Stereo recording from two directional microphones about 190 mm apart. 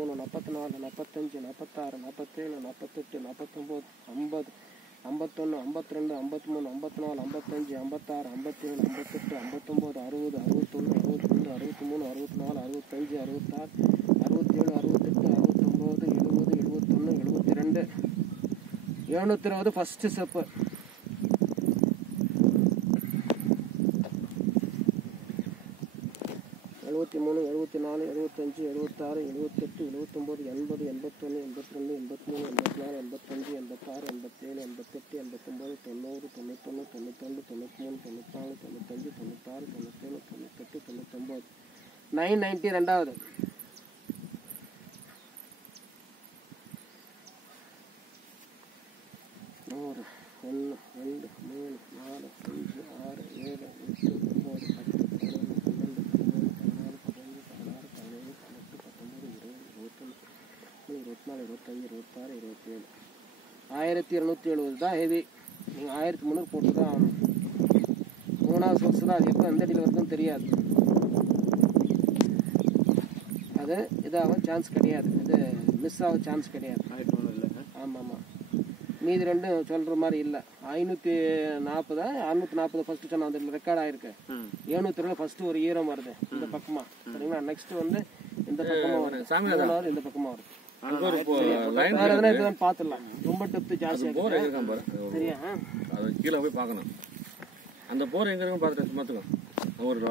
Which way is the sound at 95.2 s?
5° left (ahead or behind).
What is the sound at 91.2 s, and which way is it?
Speech, 65° right (ahead or behind).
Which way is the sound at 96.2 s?
70° right (ahead or behind).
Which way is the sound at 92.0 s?
Centre (ahead or behind).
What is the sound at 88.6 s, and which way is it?
Speech, 75° right (ahead or behind).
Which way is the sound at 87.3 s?
5° right (ahead or behind).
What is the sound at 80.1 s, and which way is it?
Speech, centre (ahead or behind).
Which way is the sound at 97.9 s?
75° right (ahead or behind).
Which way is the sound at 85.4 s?
15° right (ahead or behind).